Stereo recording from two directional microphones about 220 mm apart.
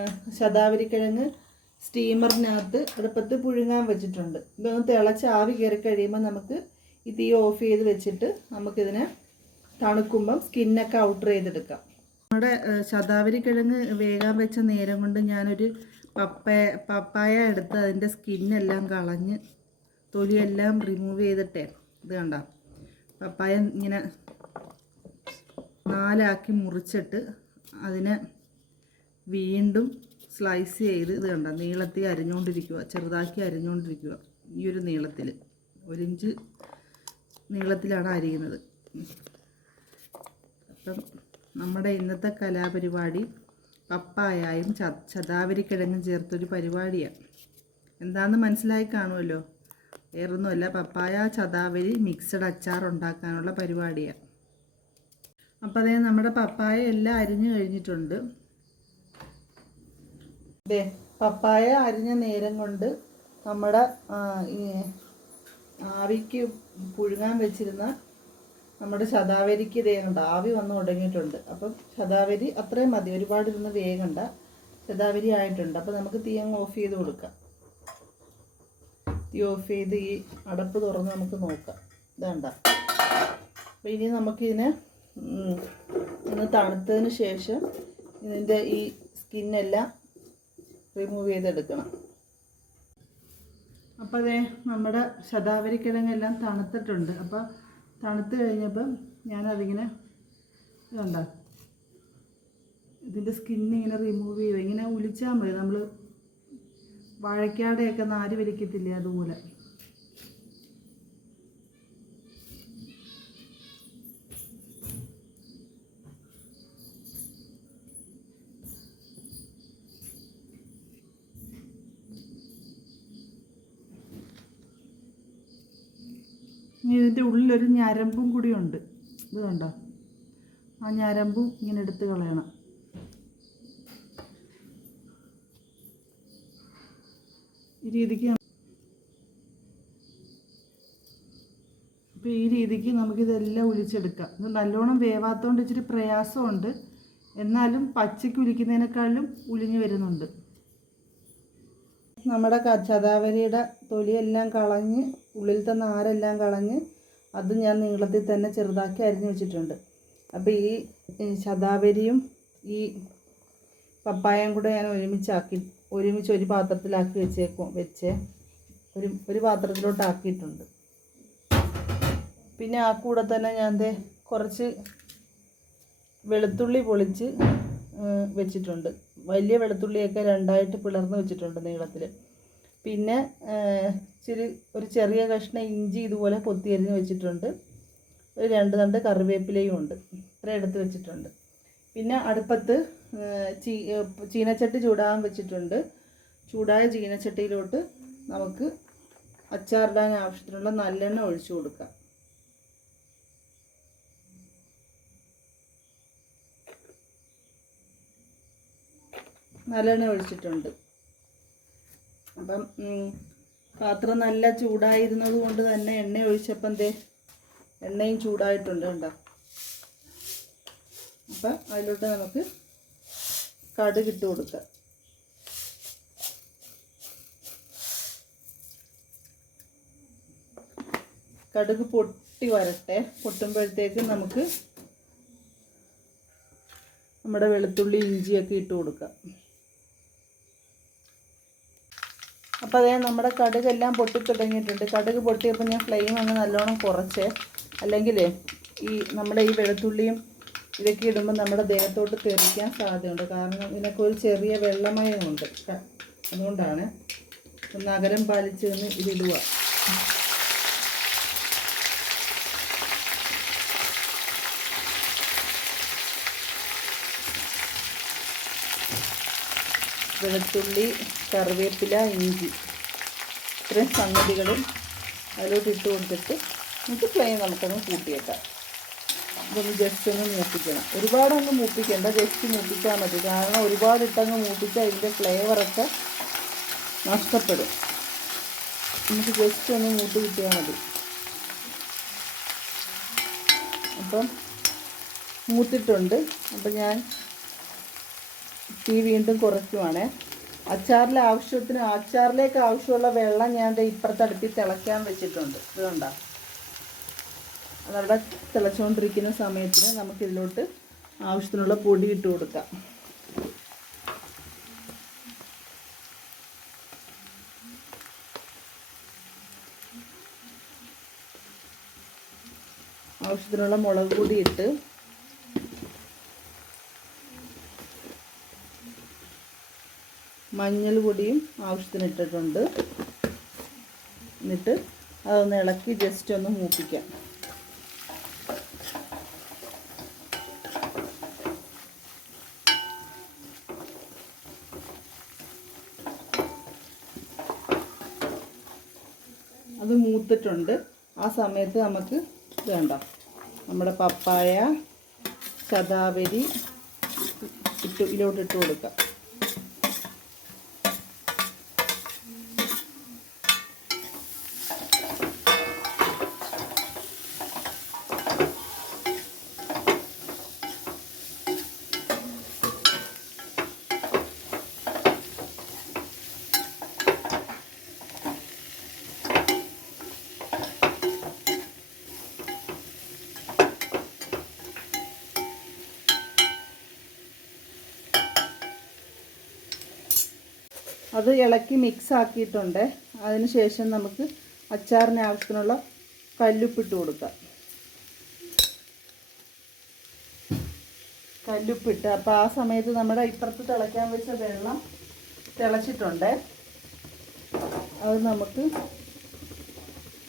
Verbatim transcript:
ശതാവരിക്കിഴങ്ങ് സ്റ്റീമറിനകത്ത് അടുപ്പത്ത് പുഴുങ്ങാൻ വെച്ചിട്ടുണ്ട്. ഇതൊന്ന് തിളച്ച് ആവി കയറി കഴിയുമ്പോൾ നമുക്ക് ഈ തീ ഓഫ് ചെയ്ത് വെച്ചിട്ട് നമുക്കിതിനെ തണുക്കുമ്പം സ്കിന്നൊക്കെ ഔട്ടർ ചെയ്തെടുക്കാം. നമ്മുടെ ശതാവരിക്കിഴങ്ങ് വേകാൻ വെച്ച നേരം കൊണ്ട് ഞാനൊരു പപ്പായ പപ്പായ എടുത്ത് അതിൻ്റെ സ്കിന്നെല്ലാം കളഞ്ഞ് തൊലിയെല്ലാം റിമൂവ് ചെയ്തിട്ടേ ഇത് കണ്ട പപ്പായ ഇങ്ങനെ നാലാക്കി മുറിച്ചിട്ട് അതിനെ വീണ്ടും സ്ലൈസ് ചെയ്ത് ഇത് കണ്ട നീളത്തിൽ അരിഞ്ഞുകൊണ്ടിരിക്കുക, ചെറുതാക്കി അരിഞ്ഞുകൊണ്ടിരിക്കുക. ഈ ഒരു നീളത്തിൽ ഒരിഞ്ച് നീളത്തിലാണ് അരിയുന്നത്. അപ്പം നമ്മുടെ ഇന്നത്തെ കലാപരിപാടി പപ്പായയും ശതാവരിക്കിഴങ്ങും ചേർത്തൊരു പരിപാടിയാണ്. എന്താണെന്ന് മനസ്സിലായി കാണുമല്ലോ. വേറൊന്നുമല്ല, പപ്പായ ശതാവരി മിക്സഡ് അച്ചാർ ഉണ്ടാക്കാനുള്ള പരിപാടിയാണ്. അപ്പോൾ അതേ നമ്മുടെ പപ്പായ എല്ലാം അരിഞ്ഞു കഴിഞ്ഞിട്ടുണ്ട്. അതെ, പപ്പായ അരിഞ്ഞ നേരം കൊണ്ട് നമ്മുടെ ആവിക്ക് പുഴുങ്ങാൻ വെച്ചിരുന്ന നമ്മുടെ ശതാവരിക്ക് വേകണ്ട ആവി വന്ന് തുടങ്ങിയിട്ടുണ്ട്. അപ്പം ശതാവരി അത്രയും മതി, ഒരുപാട് ഇരുന്ന് വേകണ്ട. ശതാവരി ആയിട്ടുണ്ട്. അപ്പം നമുക്ക് തീ അങ്ങ് ഓഫ് ചെയ്ത് കൊടുക്കാം. തീ ഓഫ് ചെയ്ത് ഈ അടപ്പ് തുറന്ന് നമുക്ക് നോക്കാം. ഇതേണ്ട. അപ്പം ഇനി നമുക്കിതിനെ ഒന്ന് തണുത്തതിന് ശേഷം ഇതിൻ്റെ ഈ സ്കിന്നെല്ലാം റിമൂവ് ചെയ്തെടുക്കണം. അപ്പോൾ അതേ നമ്മുടെ ശതാവരിക്കിഴങ്ങെല്ലാം തണുത്തിട്ടുണ്ട്. അപ്പോൾ തണുത്ത് കഴിഞ്ഞപ്പം ഞാനതിങ്ങനെ ഇതുണ്ട ഇതിൻ്റെ സ്കിന്നിങ്ങനെ റിമൂവ് ചെയ്ത് ഇങ്ങനെ ഉലിച്ചാൽ മതി. നമ്മൾ വാഴയ്ക്കാടെയൊക്കെ നാര് വലിക്കത്തില്ലേ, അതുപോലെ. ഇനി ഇതിൻ്റെ ഉള്ളിലൊരു ഞരമ്പും കൂടിയുണ്ട്. ഇത് കണ്ടോ, ആ ഞരമ്പും ഇങ്ങനെ എടുത്ത് കളയണം. ഈ രീതിക്ക് അപ്പോൾ ഈ രീതിക്ക് നമുക്കിതെല്ലാം ഉലിച്ചെടുക്കാം. ഇത് നല്ലോണം വേവാത്തതുകൊണ്ട് ഇച്ചിരി പ്രയാസമുണ്ട്, എന്നാലും പച്ചയ്ക്ക് ഉലിക്കുന്നതിനേക്കാളും ഉലിഞ്ഞു വരുന്നുണ്ട്. നമ്മുടെ ശതാവരിയുടെ തൊലിയെല്ലാം കളഞ്ഞ് ഉള്ളിലത്തെ നാരെല്ലാം കളഞ്ഞ് അത് ഞാൻ നീളത്തിൽ തന്നെ ചെറുതാക്കി അരിഞ്ഞു വെച്ചിട്ടുണ്ട്. അപ്പോൾ ഈ ശതാവരിയും ഈ പപ്പായയും കൂടെ ഞാൻ ഒരുമിച്ചാക്കി ഒരുമിച്ച് ഒരു പാത്രത്തിലാക്കി വെച്ചേക്കും വെച്ചേ ഒരു ഒരു പാത്രത്തിലോട്ട് ആക്കിയിട്ടുണ്ട്. പിന്നെ ആ കൂടെ തന്നെ ഞാൻ ദേ കുറച്ച് വെളുത്തുള്ളി പൊളിച്ച് വെച്ചിട്ടുണ്ട്. വലിയ വെളുത്തുള്ളിയൊക്കെ രണ്ടായിട്ട് പിളർന്ന് വെച്ചിട്ടുണ്ട് നീളത്തിൽ. പിന്നെ ഇച്ചിരി ഒരു ചെറിയ കഷ്ണം ഇഞ്ചി ഇതുപോലെ കൊത്തിയരിഞ്ഞ് വെച്ചിട്ടുണ്ട്. ഒരു രണ്ട് തണ്ട് കറിവേപ്പിലയും ഉണ്ട്. ഇത്രയും എടുത്ത് വെച്ചിട്ടുണ്ട്. പിന്നെ അടുപ്പത്ത് ചീ ചീനച്ചട്ടി ചൂടാൻ വെച്ചിട്ടുണ്ട്. ചൂടായ ചീനച്ചട്ടിയിലോട്ട് നമുക്ക് അച്ചാറിടാൻ ആവശ്യത്തിനുള്ള നല്ലെണ്ണ ഒഴിച്ചു കൊടുക്കാം. നല്ലെണ്ണ ഒഴിച്ചിട്ടുണ്ട്. അപ്പം പാത്രം നല്ല ചൂടായിരുന്നത് കൊണ്ട് തന്നെ എണ്ണ ഒഴിച്ചപ്പം ദേ എണ്ണയും ചൂടായിട്ടുണ്ട് കണ്ടോ. അപ്പം അതിലോട്ട് നമുക്ക് കടുക് ഇട്ട് കൊടുക്കാം. കടുക് പൊട്ടി വരട്ടെ. പൊട്ടുമ്പോഴത്തേക്ക് നമുക്ക് നമ്മുടെ വെളുത്തുള്ളി ഇഞ്ചിയൊക്കെ ഇട്ട് കൊടുക്കാം. അപ്പോൾ അതേ നമ്മുടെ കടുകെല്ലാം പൊട്ടി തുടങ്ങിയിട്ടുണ്ട്. കടുക് പൊട്ടിയപ്പോൾ ഞാൻ ഫ്ലെയിം അങ്ങ് നല്ലോണം കുറച്ചേ, അല്ലെങ്കിൽ ഈ നമ്മുടെ ഈ വെളുത്തുള്ളിയും ഇതൊക്കെ ഇടുമ്പോൾ നമ്മുടെ ദേഹത്തോട്ട് തെറിക്കാൻ സാധ്യതയുണ്ട്. കാരണം ഇതിനൊക്കെ ഒരു ചെറിയ വെള്ളമയമുണ്ട്, അതുകൊണ്ടാണ് ഒന്ന് അകലം പാലിച്ച് നിന്ന് ഇതിടുക. വെളുത്തുള്ളി, കറിവേപ്പില, ഇഞ്ചി ഇത്രയും സംഗതികളും അതിലോട്ട് ഇട്ട് കൊടുത്തിട്ട് നമുക്ക് ഫ്ലെയിം നമുക്കൊന്ന് കൂട്ടിയേക്കാം. ഇതൊന്ന് ജസ്റ്റ് ഒന്ന് മൂപ്പിക്കണം. ഒരുപാടൊന്നും മൂപ്പിക്കേണ്ട, ജസ്റ്റ് മൂപ്പിച്ചാൽ മതി. കാരണം ഒരുപാട് ഇട്ടങ്ങ് മൂപ്പിച്ചാൽ ഇതിൻ്റെ ഫ്ലേവറൊക്കെ നഷ്ടപ്പെടും. നമുക്ക് ജസ്റ്റ് ഒന്ന് മൂട്ടി കിട്ടിയാൽ മതി. അപ്പം മൂത്തിട്ടുണ്ട്. അപ്പം ഞാൻ തീ വീണ്ടും കുറയ്ക്കുവാണേ. അച്ചാറിൽ ആവശ്യത്തിന് അച്ചാറിലേക്ക് ആവശ്യമുള്ള വെള്ളം ഞാൻ ഇപ്പുറത്ത് അടുപ്പിൽ തിളയ്ക്കാൻ വെച്ചിട്ടുണ്ട്. ഇതുകൊണ്ടാ അതവിടെ തിളച്ചുകൊണ്ടിരിക്കുന്ന സമയത്തിന് നമുക്കിതിലോട്ട് ആവശ്യത്തിനുള്ള പൊടി ഇട്ട് കൊടുക്കാം. ആവശ്യത്തിനുള്ള മുളക് പൊടി ഇട്ട് മഞ്ഞൾ പൊടിയും ആവശ്യത്തിന് ഇട്ടിട്ടുണ്ട്. എന്നിട്ട് അതൊന്ന് ഇളക്കി ജസ്റ്റ് ഒന്ന് മൂപ്പിക്കാം. അത് മൂത്തിട്ടുണ്ട്. ആ സമയത്ത് നമുക്ക് ഇത് വേണ്ട നമ്മുടെ പപ്പായ, ശതാവരി ഇട്ട് ഇതിലോട്ട് ഇട്ട് കൊടുക്കാം. അത് ഇളക്കി മിക്സ് ആക്കിയിട്ടുണ്ട്. അതിന് ശേഷം നമുക്ക് അച്ചാറിന് ആവശ്യത്തിനുള്ള കല്ലുപ്പിട്ട് കൊടുക്കാം. കല്ലുപ്പിട്ട് അപ്പോൾ ആ സമയത്ത് നമ്മുടെ ഇപ്പുറത്ത് തിളയ്ക്കാൻ വെച്ച വെള്ളം തിളച്ചിട്ടുണ്ട്. അത് നമുക്ക്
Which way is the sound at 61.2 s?
25° left (ahead or behind).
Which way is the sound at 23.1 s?
50° left (ahead or behind).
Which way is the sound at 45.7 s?
50° left (ahead or behind).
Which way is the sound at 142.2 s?
35° left (ahead or behind).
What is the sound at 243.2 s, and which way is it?
Speech, 10° left (ahead or behind).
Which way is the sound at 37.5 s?
50° left (ahead or behind).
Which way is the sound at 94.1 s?
40° left (ahead or behind).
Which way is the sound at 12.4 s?
55° left (ahead or behind).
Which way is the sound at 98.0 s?
35° left (ahead or behind).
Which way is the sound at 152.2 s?
25° left (ahead or behind).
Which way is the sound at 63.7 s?
15° left (ahead or behind).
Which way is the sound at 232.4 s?
20° left (ahead or behind).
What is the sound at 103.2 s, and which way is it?
A woman's voice, 35° left (ahead or behind).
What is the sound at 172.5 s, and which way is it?
Speech, centre (ahead or behind).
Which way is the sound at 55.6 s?
50° left (ahead or behind).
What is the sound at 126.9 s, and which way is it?
Speech, 35° left (ahead or behind).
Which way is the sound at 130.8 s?
35° left (ahead or behind).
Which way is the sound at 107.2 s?
35° left (ahead or behind).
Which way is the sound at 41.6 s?
55° left (ahead or behind).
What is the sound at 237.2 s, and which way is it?
Speech, 15° left (ahead or behind).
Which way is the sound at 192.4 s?
10° left (ahead or behind).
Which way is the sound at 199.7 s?
25° left (ahead or behind).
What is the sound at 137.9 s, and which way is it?
A woman's voice, 35° left (ahead or behind).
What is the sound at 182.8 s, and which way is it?
Speech, centre (ahead or behind).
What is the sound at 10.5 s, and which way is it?
Speech, 35° left (ahead or behind).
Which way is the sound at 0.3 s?
35° left (ahead or behind).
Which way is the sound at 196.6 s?
40° left (ahead or behind).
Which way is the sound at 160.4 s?
10° left (ahead or behind).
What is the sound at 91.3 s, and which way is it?
Speech, 20° left (ahead or behind).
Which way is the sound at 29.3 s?
50° left (ahead or behind).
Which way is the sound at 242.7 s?
Centre (ahead or behind).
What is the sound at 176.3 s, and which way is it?
Speech, centre (ahead or behind).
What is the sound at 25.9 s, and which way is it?
Speech, 50° left (ahead or behind).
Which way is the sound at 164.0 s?
10° left (ahead or behind).